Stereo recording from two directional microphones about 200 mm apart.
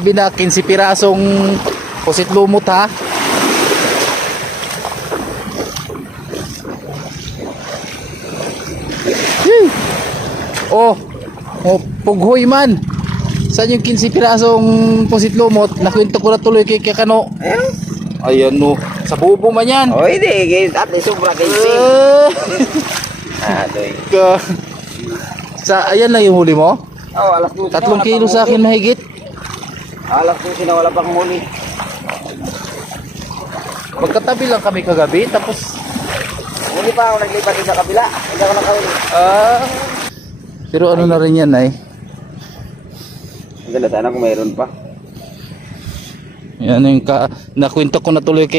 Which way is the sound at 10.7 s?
15° right (ahead or behind).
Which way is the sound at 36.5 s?
15° left (ahead or behind).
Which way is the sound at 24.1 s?
5° right (ahead or behind).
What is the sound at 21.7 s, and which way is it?
Speech, 5° right (ahead or behind).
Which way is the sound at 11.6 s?
15° right (ahead or behind).